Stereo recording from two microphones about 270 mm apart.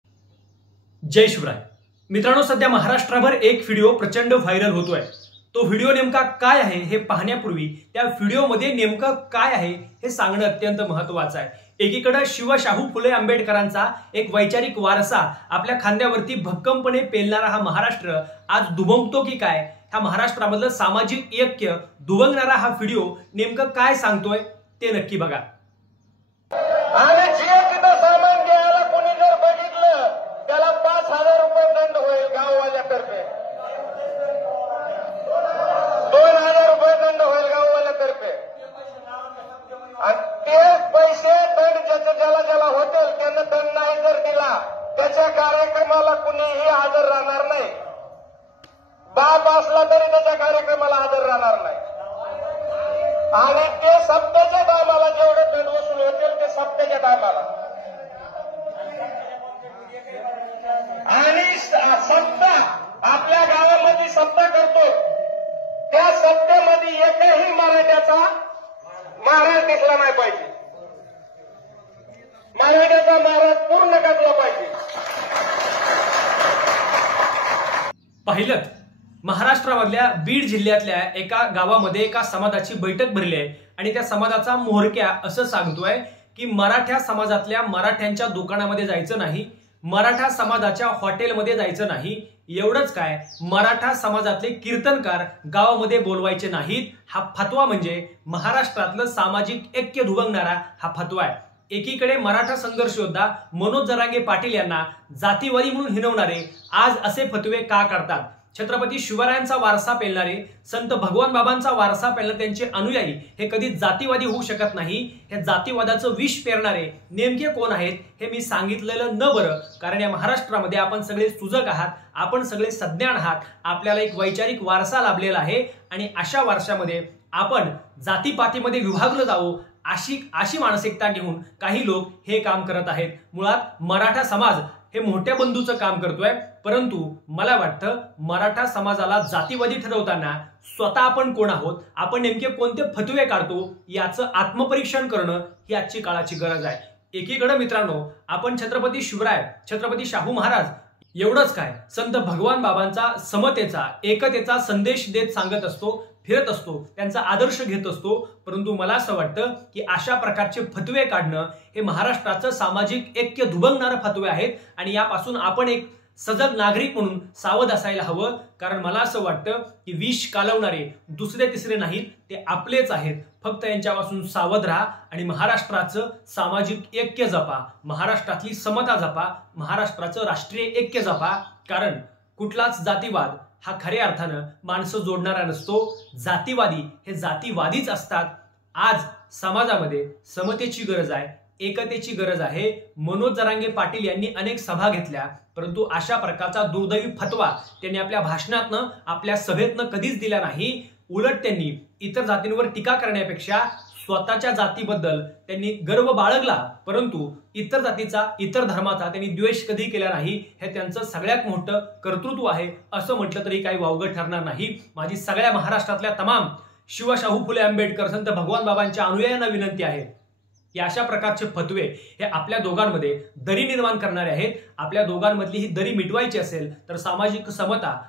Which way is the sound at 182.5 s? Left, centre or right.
Centre.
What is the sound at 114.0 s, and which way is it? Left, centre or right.
A man's voice, centre.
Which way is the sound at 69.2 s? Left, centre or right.
Right.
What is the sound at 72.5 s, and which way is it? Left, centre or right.
A man's voice, right.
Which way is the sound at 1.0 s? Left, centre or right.
Centre.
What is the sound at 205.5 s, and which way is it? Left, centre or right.
Speech, centre.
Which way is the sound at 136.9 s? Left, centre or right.
Centre.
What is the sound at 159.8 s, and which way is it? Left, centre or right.
Speech, centre.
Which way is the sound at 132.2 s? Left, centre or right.
Centre.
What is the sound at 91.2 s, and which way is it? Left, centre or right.
Speech, centre.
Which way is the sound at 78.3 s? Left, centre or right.
Centre.